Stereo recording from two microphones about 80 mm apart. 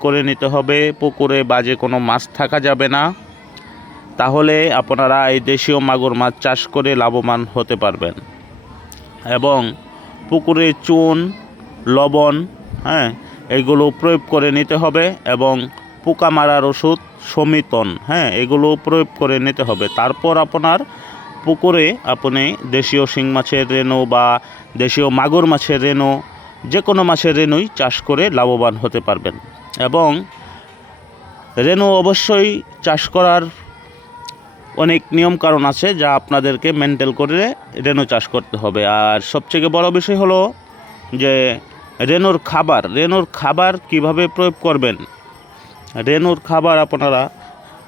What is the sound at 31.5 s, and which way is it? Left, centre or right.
Speech, left.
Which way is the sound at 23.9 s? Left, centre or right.
Left.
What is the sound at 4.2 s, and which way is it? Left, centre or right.
Speech, centre.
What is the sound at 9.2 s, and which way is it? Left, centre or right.
Speech, left.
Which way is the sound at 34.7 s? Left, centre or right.
Centre.